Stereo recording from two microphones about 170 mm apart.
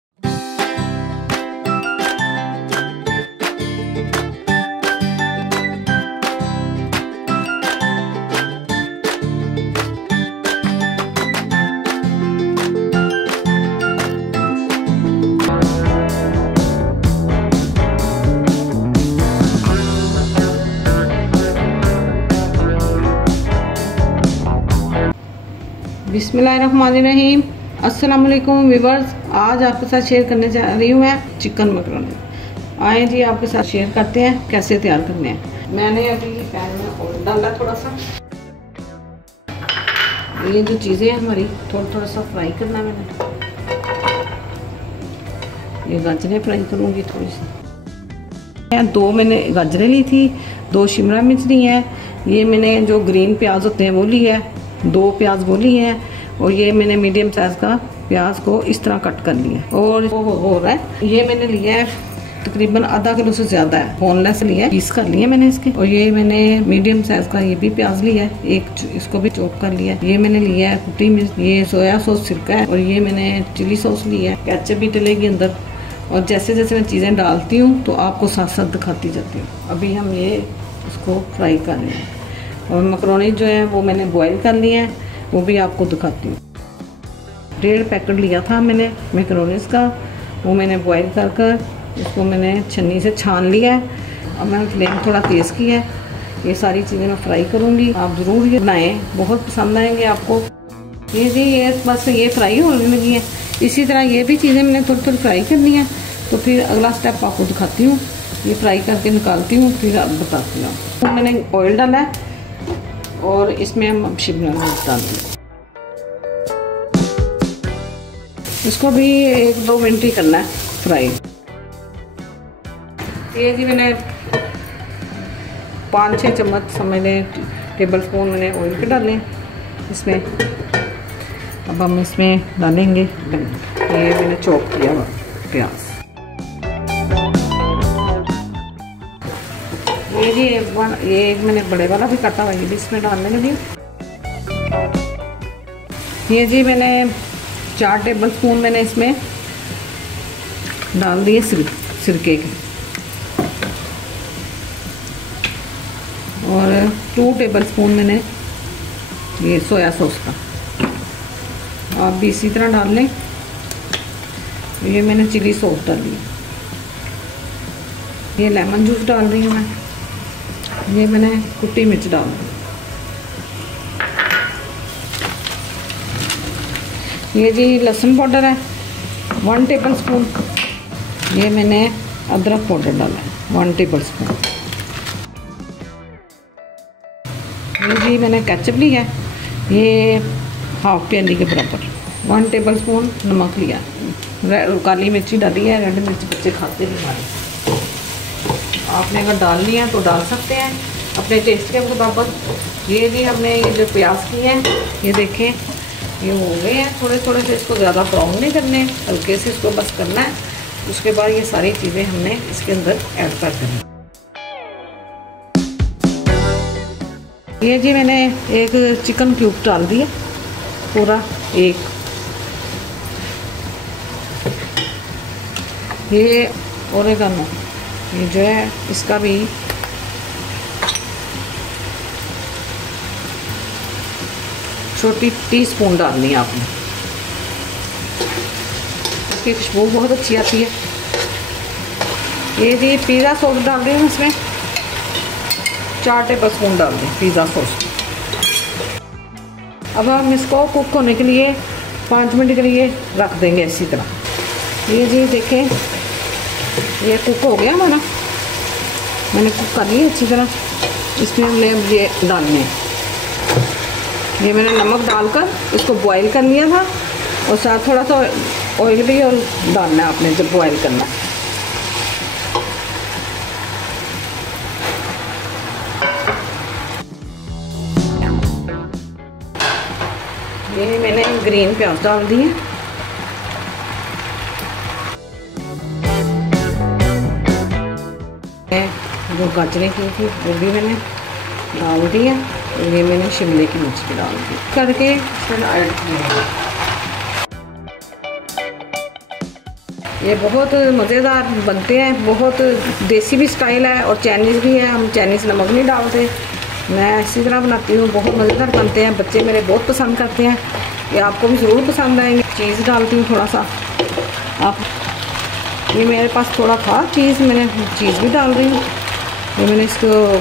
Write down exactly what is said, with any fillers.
बिस्मिल्लाहिर्रहमानिर्रहीम। अस्सलाम वालेकुम व्यूअर्स, आज आपके साथ शेयर करने जा रही हूँ मैं चिकन मकरोनी। आए जी आपके साथ शेयर करते हैं कैसे तैयार करने हैं। मैंने अभी पैन में ऑयल डाला थोड़ा सा। ये जो चीज़ें हैं हमारी थोड़ा थोड़ा सा फ्राई करना है मैंने। ये गाजरें फ्राई करूँगी थोड़ी सी। दो मैंने गाजरें ली थी, दो शिमला मिर्च ली हैं, ये मैंने जो ग्रीन प्याज होते हैं वो ली है, दो प्याज वो ली हैं, और ये मैंने मीडियम साइज़ का प्याज को इस तरह कट कर लिया। और वो हो रहा है, ये मैंने लिया है तकरीबन आधा किलो से ज़्यादा है, बोनलेस लिया है, पीस कर लिए मैंने इसके। और ये मैंने मीडियम साइज़ का ये भी प्याज लिया है, एक इसको भी चॉप कर लिया है। ये मैंने लिया है कुटी मिर्च, ये सोया सॉस सिरका है, और ये मैंने चिली सॉस लिया है, केचप भी डलेगी अंदर। और जैसे जैसे मैं चीज़ें डालती हूँ तो आपको साथ साथ दिखाती जाती हूँ। अभी हम ये इसको फ्राई कर लें, और मकरोनी जो है वो मैंने बॉईल कर लिया है, वो भी आपको दिखाती हूँ। डेढ़ पैकेट लिया था मैंने मैकरोनीस का, वो मैंने बॉईल कर कर उसको मैंने छन्नी से छान लिया है। अब मैंने फ्लेम थोड़ा तेज़ किया है। ये सारी चीज़ें मैं फ्राई करूँगी, आप ज़रूर ये बनाएं, बहुत पसंद आएंगे आपको। ये जी ये बस ये फ्राई होने लगी है। इसी तरह ये भी चीज़ें मैंने थोड़ी थोड़ी फ्राई करनी है, तो फिर अगला स्टेप आपको दिखाती हूँ। ये फ्राई करके निकालती हूँ, फिर आप बताती हूँ। तो मैंने ऑयल डाला है और इसमें हम अब शिमला मिर्च डालते हैं। इसको भी एक दो मिनट ही करना है फ्राई। ये जी मैंने पाँच छः चम्मच समझ लें टेबल स्पून मैंने ऑयल के डाले इसमें। अब हम इसमें डालेंगे ये मैंने चॉप किया हुआ प्याज। ये जी ये एक मैंने बड़े वाला भी काटा हुआ, ये भी इसमें डालने लगी। ये जी मैंने चार टेबल स्पून मैंने इसमें डाल दिए सिर, सिरके के, और टू टेबल स्पून मैंने ये सोया सॉस का। आप भी इसी तरह डाल लें। ये मैंने चिली सॉस डाली है। ये लेमन जूस डाल रही हूँ मैं, ये मैंने कुटी मिर्च डाल दी, ये जी लहसुन पाउडर है वन टेबल स्पून, ये मैंने अदरक पाउडर डाला है वन टेबल स्पून, ये जी मैंने केचप लिया है, ये हाफ प्याली के बराबर, वन टेबल स्पून नमक लिया, काली मिर्ची डाली है, रेड मिर्च बच्चे खाते नहीं हमारे, आपने अगर डालनी है तो डाल सकते हैं अपने टेस्ट के मुताबिक। ये भी हमने ये जो प्याज की है ये देखें ये हो गए हैं थोड़े थोड़े से, इसको ज़्यादा ब्राउन नहीं करने, हल्के से इसको बस करना है। उसके बाद ये सारी चीज़ें हमने इसके अंदर ऐड कर देनी। ये जी मैंने एक चिकन क्यूब डाल दिया पूरा एक, ये ओरेगानो ये जो है इसका भी छोटी टीस्पून डालनी है आपने, इसकी खुशबू बहुत अच्छी आती है। ये जी पिज़्ज़ा सॉस डाल रही हूँ इसमें, चार टेबल स्पून डाल दें पिज़्ज़ा सॉस। अब हम इसको कुक होने के लिए पाँच मिनट के लिए रख देंगे इसी तरह। ये जी देखें ये कुक हो गया हमारा, मैंने कुक कर लिया अच्छी तरह। इसमें हमने अब ये डालने हैं, ये मैंने नमक डालकर इसको बॉईल कर लिया था और साथ थोड़ा सा ऑयल भी और डालना है आपने जब बॉईल करना है। ये मैंने ग्रीन प्याज डाल दिए, जो गाजरें की थी वो भी मैंने डाल दी है, और ये मैंने शिमले की मिर्च भी डाल दी करके फिर ऐड किया। ये बहुत मज़ेदार बनते हैं, बहुत देसी भी स्टाइल है और चाइनीज़ भी है। हम चाइनीज़ नमक नहीं डालते, मैं इसी तरह बनाती हूँ, बहुत मज़ेदार बनते हैं, बच्चे मेरे बहुत पसंद करते हैं, ये आपको भी ज़रूर पसंद आएंगे। चीज़ डालती हूँ थोड़ा सा आप, ये मेरे पास थोड़ा था चीज़, मैंने चीज़ भी डाल रही हूँ। ये मैंने इसको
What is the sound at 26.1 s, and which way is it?
A woman's voice, 60° left (ahead or behind).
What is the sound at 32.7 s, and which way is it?
A woman's voice, 60° left (ahead or behind).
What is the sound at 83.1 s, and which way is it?
Speech, 60° left (ahead or behind).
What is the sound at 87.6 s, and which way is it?
Speech, 50° left (ahead or behind).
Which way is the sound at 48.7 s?
45° left (ahead or behind).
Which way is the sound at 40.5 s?
70° left (ahead or behind).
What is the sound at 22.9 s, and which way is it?
Music, centre (ahead or behind).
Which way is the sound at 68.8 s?
60° left (ahead or behind).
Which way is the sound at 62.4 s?
60° left (ahead or behind).